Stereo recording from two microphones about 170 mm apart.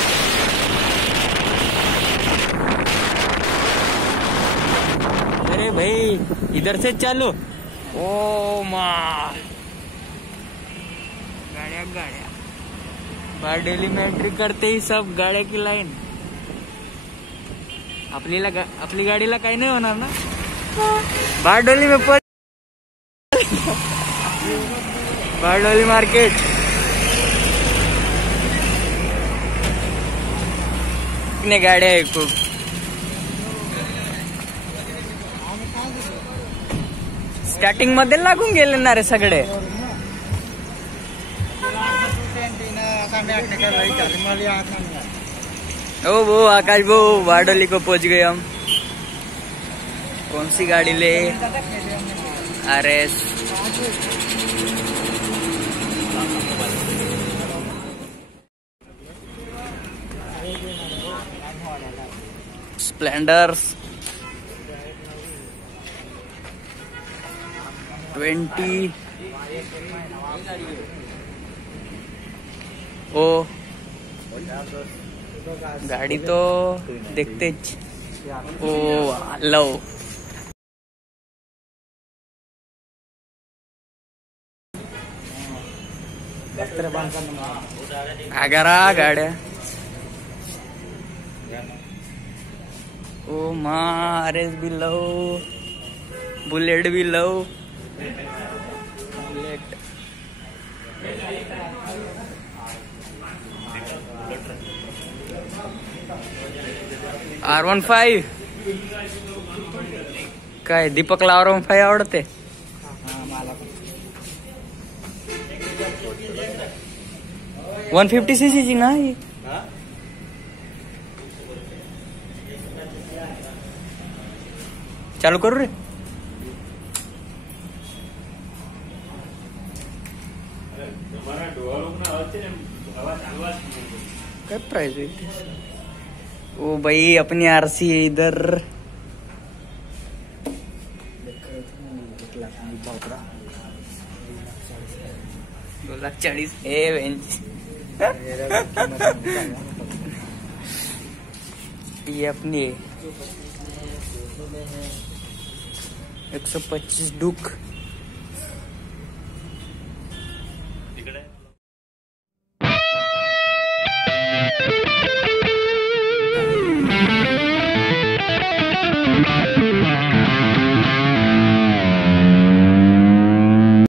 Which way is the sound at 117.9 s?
Centre (ahead or behind).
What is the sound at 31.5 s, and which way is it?
Speech, 10° left (ahead or behind).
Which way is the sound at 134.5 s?
Centre (ahead or behind).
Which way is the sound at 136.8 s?
15° left (ahead or behind).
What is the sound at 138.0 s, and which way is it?
Speech, 40° left (ahead or behind).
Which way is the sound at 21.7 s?
15° left (ahead or behind).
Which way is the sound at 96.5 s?
5° left (ahead or behind).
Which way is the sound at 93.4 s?
5° left (ahead or behind).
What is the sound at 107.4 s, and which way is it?
Speech, 15° left (ahead or behind).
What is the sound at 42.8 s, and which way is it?
Vehicle, 80° left.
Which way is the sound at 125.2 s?
Centre (ahead or behind).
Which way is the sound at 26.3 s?
90° left.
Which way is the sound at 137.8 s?
25° left (ahead or behind).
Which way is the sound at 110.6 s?
20° left (ahead or behind).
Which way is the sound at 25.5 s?
10° left (ahead or behind).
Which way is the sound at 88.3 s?
10° left (ahead or behind).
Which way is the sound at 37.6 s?
10° left (ahead or behind).